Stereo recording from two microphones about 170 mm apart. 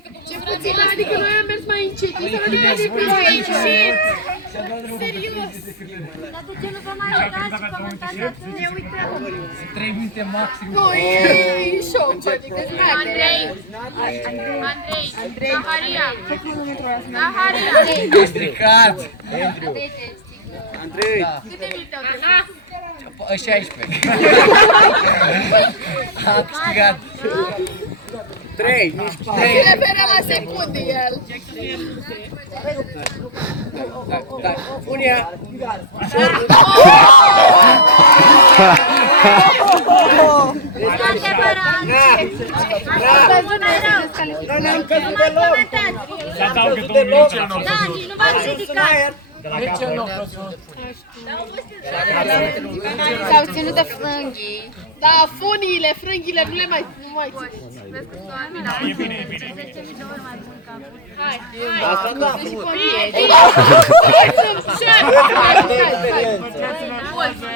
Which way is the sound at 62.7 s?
65° left (ahead or behind).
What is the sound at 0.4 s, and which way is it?
A woman's voice, 70° left (ahead or behind).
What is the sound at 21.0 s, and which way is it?
Speech, 75° left (ahead or behind).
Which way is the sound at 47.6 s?
5° left (ahead or behind).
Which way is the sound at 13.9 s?
75° left (ahead or behind).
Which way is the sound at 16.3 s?
70° left (ahead or behind).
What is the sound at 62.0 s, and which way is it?
Speech, 55° left (ahead or behind).